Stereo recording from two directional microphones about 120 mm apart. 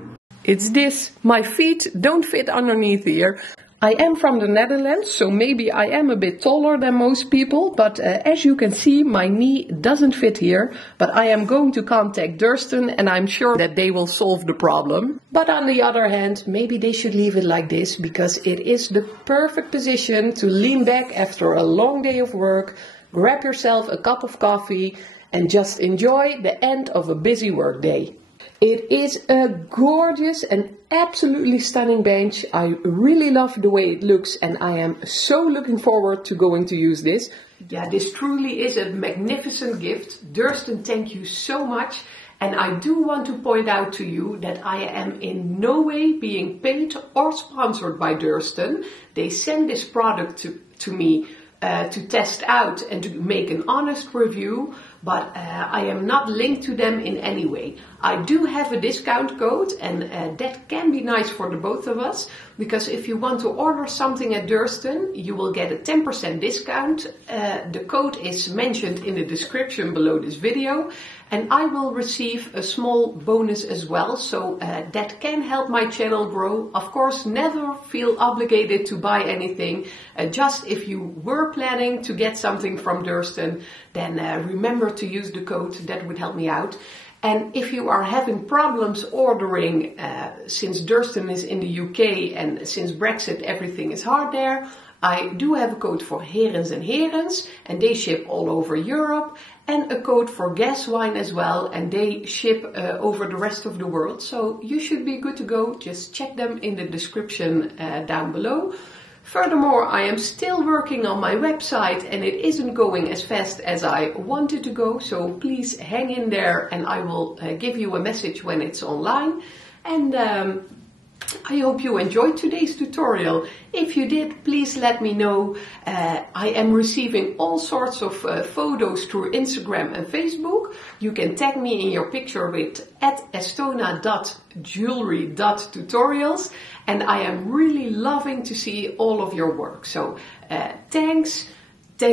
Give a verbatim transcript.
It's this. My feet don't fit underneath here. I am from the Netherlands, so maybe I am a bit taller than most people, but uh, as you can see, my knee doesn't fit here. But I am going to contact Durston and I'm sure that they will solve the problem. But on the other hand, maybe they should leave it like this, because it is the perfect position to lean back after a long day of work, grab yourself a cup of coffee and just enjoy the end of a busy work day. It is a gorgeous and absolutely stunning bench. I really love the way it looks and I am so looking forward to going to use this. Yeah, this truly is a magnificent gift. Durston, thank you so much. And I do want to point out to you that I am in no way being paid or sponsored by Durston. They send this product to, to me uh, to test out and to make an honest review. But uh, I am not linked to them in any way. I do have a discount code and uh, that can be nice for the both of us, because if you want to order something at Durston, you will get a ten percent discount. Uh, the code is mentioned in the description below this video and I will receive a small bonus as well, so uh, that can help my channel grow. Of course, never feel obligated to buy anything. Uh, just if you were planning to get something from Durston, then uh, remember to use the code. That would help me out. And if you are having problems ordering, uh, since Durston is in the U K and since Brexit everything is hard there, I do have a code for Herens and Herens and they ship all over Europe, and a code for Gaswine as well, and they ship uh, over the rest of the world. So you should be good to go. Just check them in the description uh, down below. Furthermore, I am still working on my website and it isn't going as fast as I wanted to go, so please hang in there and I will uh, give you a message when it's online. And um, I hope you enjoyed today's tutorial. If you did, please let me know. Uh, I am receiving all sorts of uh, photos through Instagram and Facebook. You can tag me in your picture with at estona dot jewelry dot tutorials, and I am really loving to see all of your work. So uh, thanks.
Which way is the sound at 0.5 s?
15° right (ahead or behind).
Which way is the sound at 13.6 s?
20° right (ahead or behind).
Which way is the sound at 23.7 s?
35° right (ahead or behind).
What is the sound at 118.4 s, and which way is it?
A woman's voice, 5° left (ahead or behind).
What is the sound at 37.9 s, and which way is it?
A woman's voice, 15° left (ahead or behind).